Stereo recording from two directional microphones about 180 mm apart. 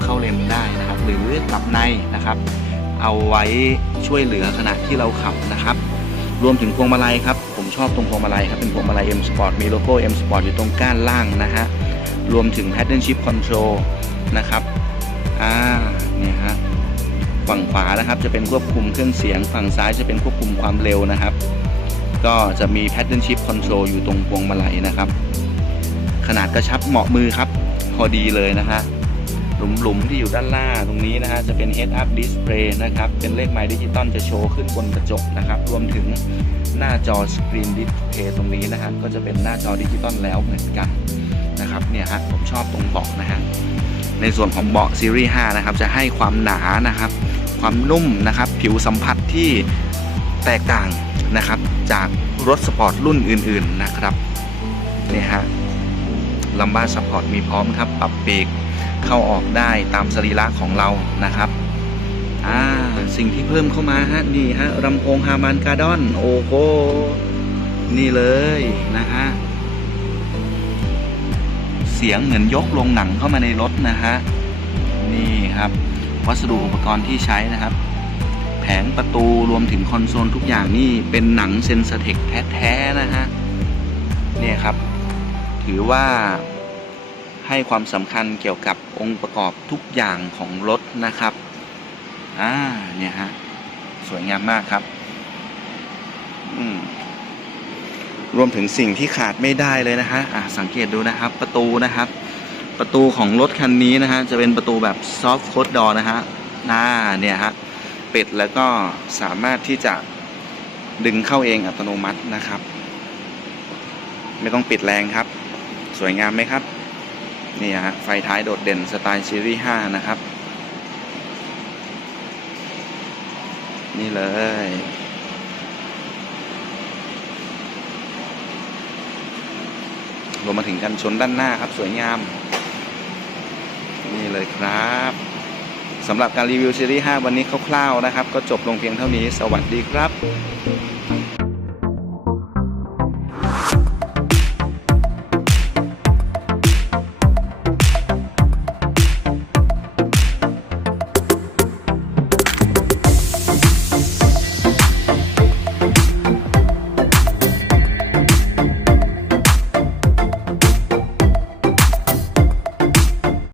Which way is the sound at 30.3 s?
15° left (ahead or behind).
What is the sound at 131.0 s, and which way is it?
Speech, centre (ahead or behind).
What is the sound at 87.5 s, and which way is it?
Speech, 10° left (ahead or behind).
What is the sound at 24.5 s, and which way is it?
Speech, 15° left (ahead or behind).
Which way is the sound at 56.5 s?
Centre (ahead or behind).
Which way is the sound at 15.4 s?
15° left (ahead or behind).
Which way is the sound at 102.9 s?
25° left (ahead or behind).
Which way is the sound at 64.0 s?
5° left (ahead or behind).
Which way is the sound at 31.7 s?
5° left (ahead or behind).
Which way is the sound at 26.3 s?
15° left (ahead or behind).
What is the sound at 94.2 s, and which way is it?
Speech, 5° left (ahead or behind).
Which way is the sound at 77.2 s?
Centre (ahead or behind).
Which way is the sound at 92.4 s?
5° left (ahead or behind).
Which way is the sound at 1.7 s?
15° left (ahead or behind).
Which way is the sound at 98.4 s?
Centre (ahead or behind).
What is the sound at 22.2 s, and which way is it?
Speech, 15° left (ahead or behind).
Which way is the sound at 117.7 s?
Centre (ahead or behind).